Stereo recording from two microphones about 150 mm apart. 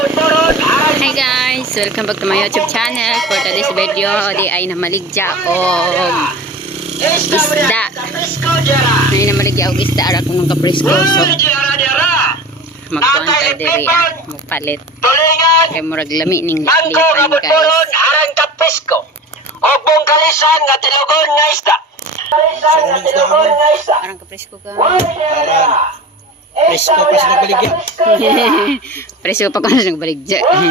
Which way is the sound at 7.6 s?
10° left (ahead or behind).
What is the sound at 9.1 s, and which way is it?
Speech, 20° left (ahead or behind).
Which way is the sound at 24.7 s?
15° right (ahead or behind).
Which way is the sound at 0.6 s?
5° left (ahead or behind).